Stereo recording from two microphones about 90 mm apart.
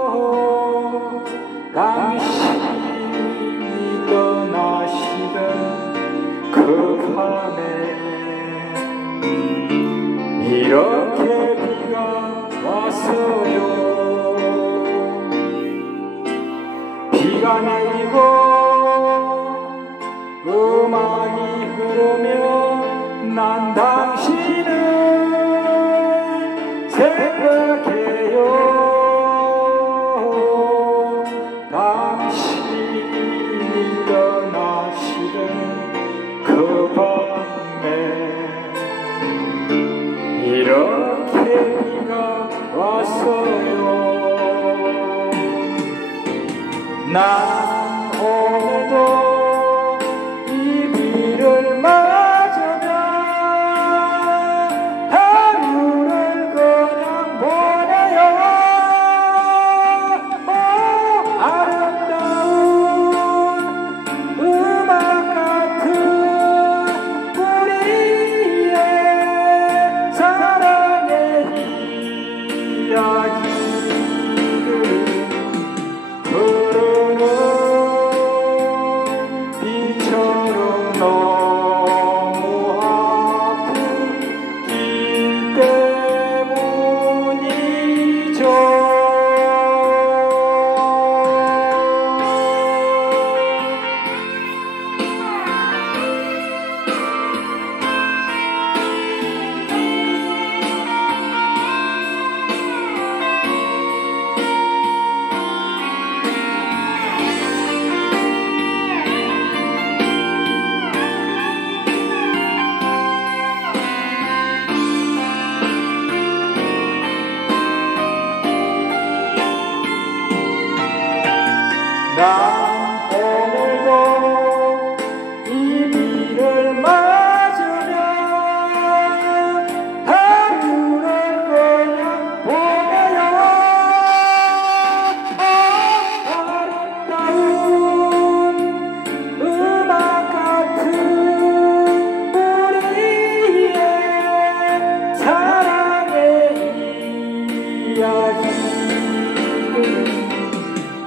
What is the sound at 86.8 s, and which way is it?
Music, 60° right (ahead or behind).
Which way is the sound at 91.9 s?
30° left (ahead or behind).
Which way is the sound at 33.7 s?
35° left (ahead or behind).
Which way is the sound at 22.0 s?
30° left (ahead or behind).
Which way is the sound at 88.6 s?
25° left (ahead or behind).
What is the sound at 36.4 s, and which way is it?
Music, 30° left (ahead or behind).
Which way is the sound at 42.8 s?
30° left (ahead or behind).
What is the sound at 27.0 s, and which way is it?
Music, 30° left (ahead or behind).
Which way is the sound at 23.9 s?
25° left (ahead or behind).